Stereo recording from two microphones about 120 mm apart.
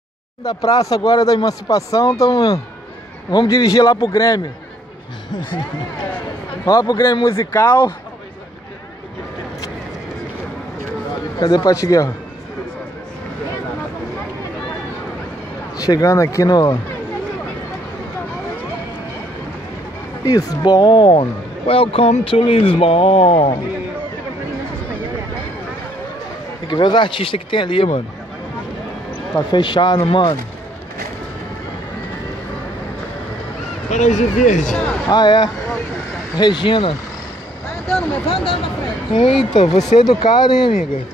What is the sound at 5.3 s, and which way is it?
Speech, 40° left (ahead or behind).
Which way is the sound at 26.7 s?
40° left (ahead or behind).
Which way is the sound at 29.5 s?
40° left (ahead or behind).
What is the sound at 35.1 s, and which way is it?
Speech, 35° left (ahead or behind).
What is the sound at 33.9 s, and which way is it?
Speech, 90° left.